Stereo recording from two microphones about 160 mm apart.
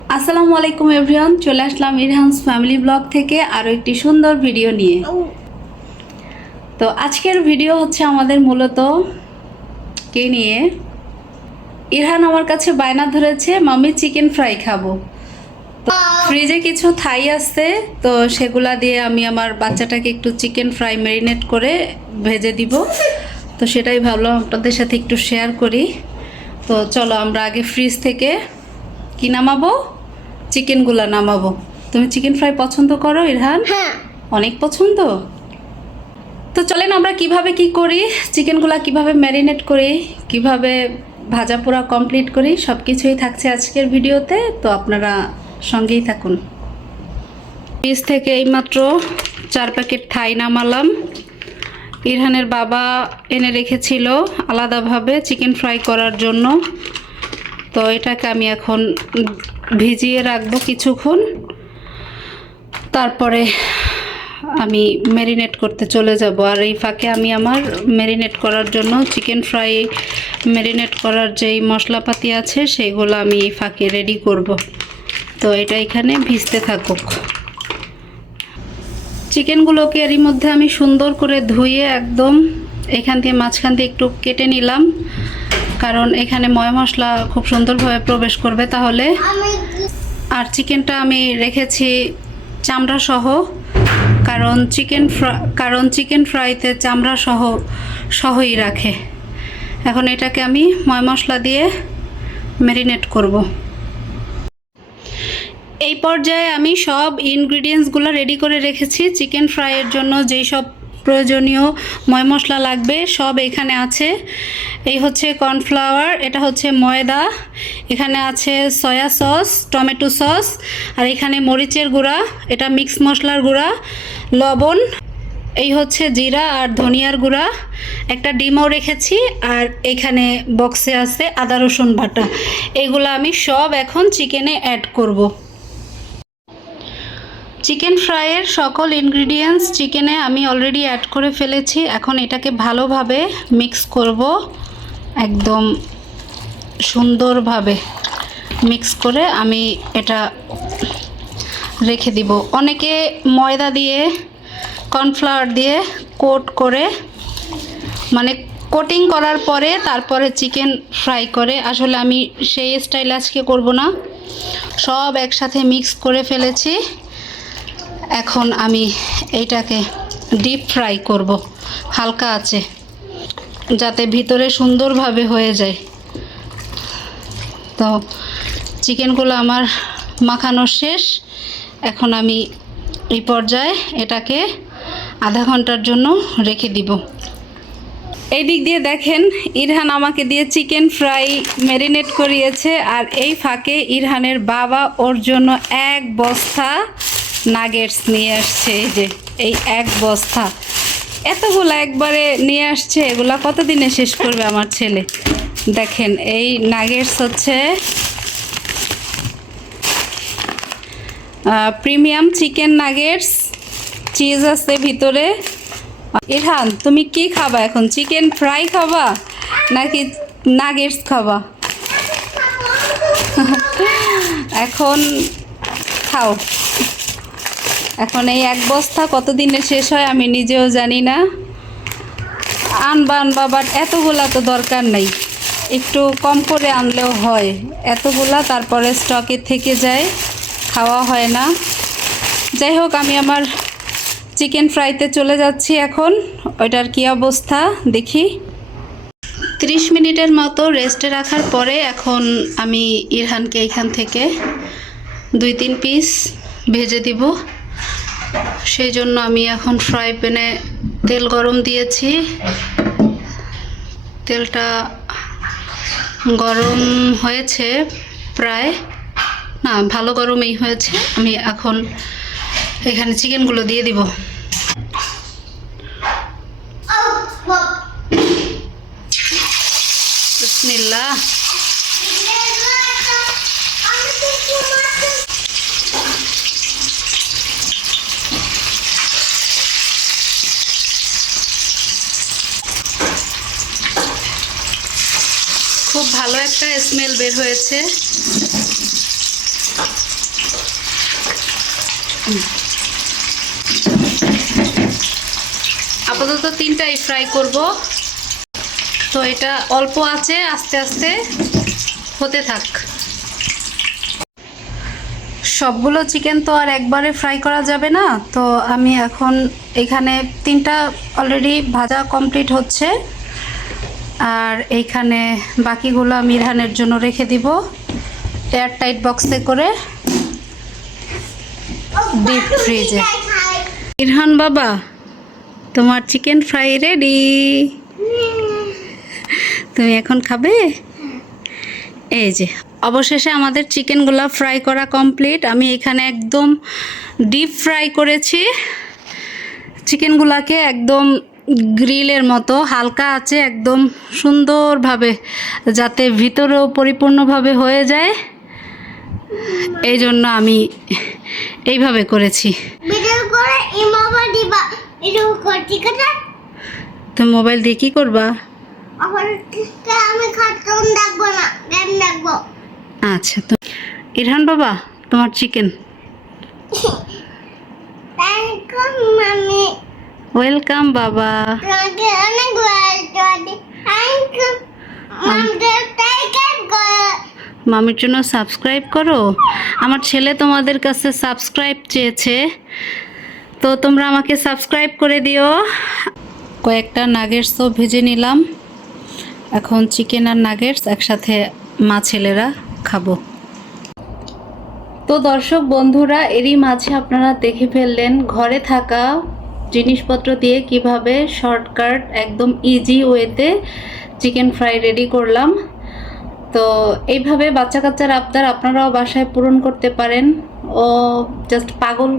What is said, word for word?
আসসালামু আলাইকুম এভরিওয়ান, চলে আসলাম ইরহানস ফ্যামিলি ব্লগ থেকে আরও একটি সুন্দর ভিডিও নিয়ে। তো আজকের ভিডিও হচ্ছে আমাদের মূলত কে নিয়ে, ইরহান আমার কাছে বায়না ধরেছে মাম্মি চিকেন ফ্রাই খাবো। তো ফ্রিজে কিছু থাই আসছে, তো সেগুলা দিয়ে আমি আমার বাচ্চাটাকে একটু চিকেন ফ্রাই ম্যারিনেট করে ভেজে দিব। তো সেটাই ভাবলাম আপনাদের সাথে একটু শেয়ার করি। তো চলো আমরা আগে ফ্রিজ থেকে কি নামাবো, চিকেনগুলা নামাবো। তুমি চিকেন ফ্রাই পছন্দ করো ইরহান? হ্যাঁ, অনেক পছন্দ। তো চলেন আমরা কিভাবে কি করি, চিকেনগুলা কিভাবে ম্যারিনেট করি, কিভাবে ভাজা পোড়া কমপ্লিট করি, সব কিছুই থাকছে আজকের ভিডিওতে। তো আপনারা সঙ্গেই থাকুন। ফ্রিজ থেকে এইমাত্র চার প্যাকেট থাই নামালাম। ইরহানের বাবা এনে রেখেছিল আলাদাভাবে চিকেন ফ্রাই করার জন্য। তো এটাকে আমি এখন ভিজিয়ে রাখবো কিছুক্ষণ, তারপরে আমি ম্যারিনেট করতে চলে যাব। আর এই ফাঁকে আমি আমার ম্যারিনেট করার জন্য চিকেন ফ্রাই ম্যারিনেট করার যেই মশলাপাতি আছে সেইগুলো আমি এই ফাঁকে রেডি করব। তো এটা এখানে ভিজতে থাকুক। চিকেনগুলোকে এরই মধ্যে আমি সুন্দর করে ধুয়ে একদম এখান থেকে মাঝখান দিয়ে একটু কেটে নিলাম, কারণ এখানে ময় মশলা খুব সুন্দরভাবে প্রবেশ করবে তাহলে। আর চিকেনটা আমি রেখেছি চামড়া সহ, কারণ চিকেন ফ্রাই কারণ চিকেন ফ্রাইতে চামড়া সহ সহই রাখে। এখন এটাকে আমি ময় মশলা দিয়ে ম্যারিনেট করব। এই পর্যায়ে আমি সব ইনগ্রিডিয়েন্টসগুলো রেডি করে রেখেছি। চিকেন ফ্রাইয়ের জন্য যেই সব প্রয়োজনীয় ময় মশলা লাগবে সব এখানে আছে। এই হচ্ছে কর্নফ্লাওয়ার, এটা হচ্ছে ময়দা, এখানে আছে সয়া সস, টমেটো সস, আর এখানে মরিচের গুঁড়া, এটা মিক্স মশলার গুঁড়া, লবণ, এই হচ্ছে জিরা আর ধনিয়ার গুঁড়া, একটা ডিমও রেখেছি, আর এখানে বক্সে আছে আদা রসুন বাটা। এগুলো আমি সব এখন চিকেনে অ্যাড করব। চিকেন ফ্রাইয়ের সকল ইনগ্রিডিয়েন্টস চিকেনে আমি অলরেডি অ্যাড করে ফেলেছি। এখন এটাকে ভালোভাবে মিক্স করব, একদম সুন্দরভাবে মিক্স করে আমি এটা রেখে দিব। অনেকে ময়দা দিয়ে কর্নফ্লাওয়ার দিয়ে কোট করে, মানে কোটিং করার পরে তারপরে চিকেন ফ্রাই করে। আসলে আমি সেই স্টাইল আজকে করব না, সব একসাথে মিক্স করে ফেলেছি। এখন আমি এইটাকে ডিপ ফ্রাই করব হালকা আছে, যাতে ভিতরে সুন্দরভাবে হয়ে যায়। তো চিকেনগুলো আমার মাখানো শেষ। এখন আমি এই পর্যায়ে এটাকে আধা ঘন্টার জন্য রেখে দিব। এই দিক দিয়ে দেখেন ইরহান আমাকে দিয়ে চিকেন ফ্রাই ম্যারিনেট করিয়েছে, আর এই ফাঁকে ইরহানের বাবা ওর জন্য এক বস্তা নাগেটস নিয়ে আসছে। এই যে এই এক বস্তা, এতগুলো একবারে নিয়ে আসছে। এগুলা কতদিনে শেষ করবে আমার ছেলে? দেখেন এই নাগেটস হচ্ছে প্রিমিয়াম চিকেন নাগেটস, চিজ আছে ভিতরে, ইরহান তুমি কি খাবা এখন? চিকেন ফ্রাই খাবা নাকি নাগেটস খাবা? এখন খাও। এখন এই এক বস্তা কতদিনে শেষ হয় আমি নিজেও জানি না। আনবা আনবা বাট এতগুলা তো দরকার নাই, একটু কম করে আনলেও হয়। এতগুলা তারপরে স্টকে থেকে যায়, খাওয়া হয় না। যাই হোক, আমি আমার চিকেন ফ্রাইতে চলে যাচ্ছি এখন। ওইটার কী অবস্থা দেখি। ত্রিশ মিনিটের মতো রেস্টে রাখার পরে এখন আমি ইরহানকে এখান থেকে দুই তিন পিস ভেজে দিব। সেই জন্য আমি এখন ফ্রাই প্যানে তেল গরম দিয়েছি। তেলটা গরম হয়েছে প্রায়, না ভালো গরমই হয়েছে। আমি এখন এখানে চিকেনগুলো দিয়ে দিব। বিসমিল্লাহ। খুব ভালো একটা স্মেল বের হয়েছে। আপাতত তিনটাই ফ্রাই করব, তো এটা অল্প আছে, আস্তে আস্তে হতে থাক। সবগুলো চিকেন তো আর একবারে ফ্রাই করা যাবে না, তো আমি এখন এখানে তিনটা অলরেডি ভাজা কমপ্লিট হচ্ছে, আর এইখানে বাকিগুলো আমি ইরহানের জন্য রেখে দিব এয়ার টাইট বক্সে করে ডিপ ফ্রিজে। ইরহান বাবা, তোমার চিকেন ফ্রাই রেডি। তুমি এখন খাবে? এই যে অবশেষে আমাদের চিকেনগুলো ফ্রাই করা কমপ্লিট। আমি এখানে একদম ডিপ ফ্রাই করেছি চিকেনগুলোকে, একদম গ্রিলের মতো হালকা আছে, একদম সুন্দরভাবে যাতে ভিতরেও পরিপূর্ণভাবে হয়ে যায়, এই জন্য আমি এইভাবে করেছি। তুমি মোবাইল দিয়ে কি করবা? আচ্ছা, তো ইরহান বাবা তোমার চিকেন। ওয়েলকাম বাবা। মামির জন্য সাবস্ক্রাইব করো। আমার ছেলে তোমাদের কাছে সাবস্ক্রাইব চেয়েছে, তো তোমরা আমাকে সাবস্ক্রাইব করে দিও। কয়েকটা নাগেটসও ভেজে নিলাম। এখন চিকেন আর নাগেটস একসাথে মা ছেলেরা খাবো। তো দর্শক বন্ধুরা, এরই মাঝে আপনারা দেখে ফেললেন ঘরে থাকা জিনিসপত্র দিয়ে কিভাবে শর্টকাট একদম ইজি ওয়েতে চিকেন ফ্রাই রেডি করলাম। তো এইভাবে বাচ্চা কাচ্চার আবদার আপনারাও বাসায় পূরণ করতে পারেন। ও জাস্ট পাগল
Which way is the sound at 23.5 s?
Centre (ahead or behind).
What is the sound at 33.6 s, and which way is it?
A child's voice, 15° left (ahead or behind).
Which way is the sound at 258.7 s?
10° left (ahead or behind).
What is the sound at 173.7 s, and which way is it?
Speech, 10° right (ahead or behind).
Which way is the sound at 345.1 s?
15° left (ahead or behind).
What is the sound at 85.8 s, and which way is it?
Speech, centre (ahead or behind).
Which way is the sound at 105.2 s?
5° left (ahead or behind).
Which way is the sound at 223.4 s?
15° left (ahead or behind).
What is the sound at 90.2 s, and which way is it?
Speech, 5° left (ahead or behind).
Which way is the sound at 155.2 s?
5° left (ahead or behind).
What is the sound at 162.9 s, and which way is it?
Speech, 10° left (ahead or behind).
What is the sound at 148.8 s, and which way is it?
Speech, centre (ahead or behind).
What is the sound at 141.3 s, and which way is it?
Speech, 20° left (ahead or behind).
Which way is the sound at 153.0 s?
5° right (ahead or behind).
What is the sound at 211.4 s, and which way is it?
Speech, 5° left (ahead or behind).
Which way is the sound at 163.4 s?
Centre (ahead or behind).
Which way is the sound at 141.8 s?
Centre (ahead or behind).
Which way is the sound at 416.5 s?
Centre (ahead or behind).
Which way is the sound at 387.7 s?
Centre (ahead or behind).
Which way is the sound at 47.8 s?
Centre (ahead or behind).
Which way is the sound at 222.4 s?
30° left (ahead or behind).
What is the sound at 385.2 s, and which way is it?
Child singing, 10° left (ahead or behind).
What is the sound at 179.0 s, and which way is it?
A woman's voice, centre (ahead or behind).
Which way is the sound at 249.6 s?
Centre (ahead or behind).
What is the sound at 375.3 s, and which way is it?
Speech, 5° left (ahead or behind).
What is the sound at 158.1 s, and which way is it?
Speech, centre (ahead or behind).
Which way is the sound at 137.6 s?
10° left (ahead or behind).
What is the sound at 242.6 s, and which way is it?
A woman's voice, centre (ahead or behind).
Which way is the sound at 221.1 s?
15° left (ahead or behind).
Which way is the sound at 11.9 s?
5° right (ahead or behind).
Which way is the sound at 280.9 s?
Centre (ahead or behind).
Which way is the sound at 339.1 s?
5° left (ahead or behind).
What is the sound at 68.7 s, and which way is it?
Speech, 10° left (ahead or behind).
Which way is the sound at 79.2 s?
5° left (ahead or behind).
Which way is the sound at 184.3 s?
10° left (ahead or behind).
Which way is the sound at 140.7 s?
15° left (ahead or behind).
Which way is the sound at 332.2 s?
5° left (ahead or behind).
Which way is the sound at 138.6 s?
Centre (ahead or behind).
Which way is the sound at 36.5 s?
5° right (ahead or behind).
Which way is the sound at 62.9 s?
5° left (ahead or behind).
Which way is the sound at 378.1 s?
10° left (ahead or behind).